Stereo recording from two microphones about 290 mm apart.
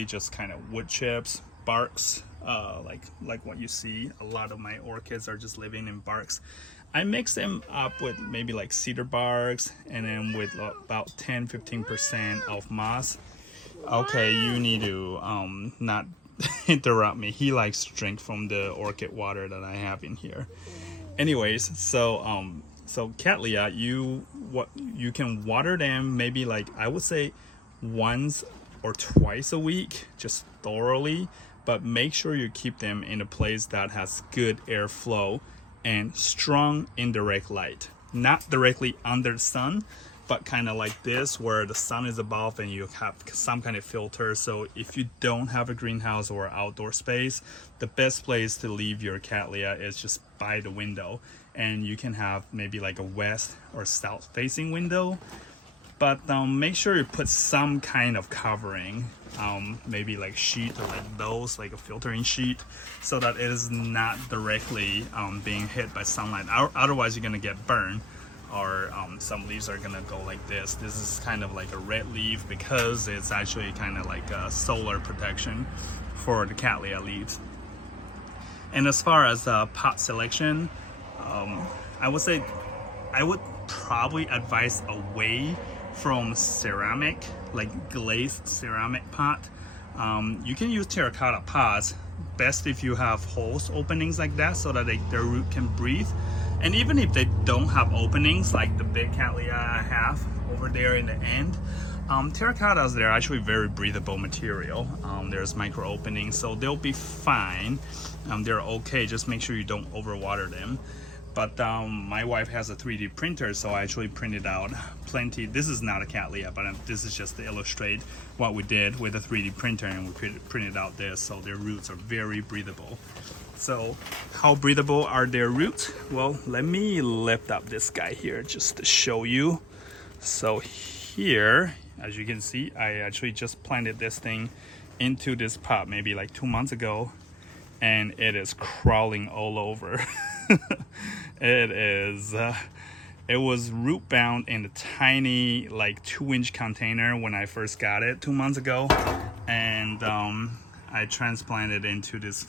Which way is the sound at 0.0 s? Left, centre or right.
Centre.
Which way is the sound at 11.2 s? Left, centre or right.
Centre.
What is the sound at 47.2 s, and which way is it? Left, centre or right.
Speech, centre.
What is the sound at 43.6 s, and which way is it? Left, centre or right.
Speech, centre.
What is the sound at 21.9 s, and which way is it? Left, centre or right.
Speech, centre.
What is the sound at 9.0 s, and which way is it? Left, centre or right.
Speech, left.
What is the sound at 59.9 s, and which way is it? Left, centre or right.
Speech, centre.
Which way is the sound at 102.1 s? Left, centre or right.
Centre.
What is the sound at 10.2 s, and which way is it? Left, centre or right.
Speech, left.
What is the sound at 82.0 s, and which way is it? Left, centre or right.
Speech, centre.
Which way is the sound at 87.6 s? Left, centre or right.
Centre.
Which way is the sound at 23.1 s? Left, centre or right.
Centre.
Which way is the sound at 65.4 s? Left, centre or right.
Centre.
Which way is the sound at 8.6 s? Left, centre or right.
Centre.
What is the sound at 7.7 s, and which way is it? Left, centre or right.
Speech, left.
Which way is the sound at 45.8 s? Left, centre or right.
Left.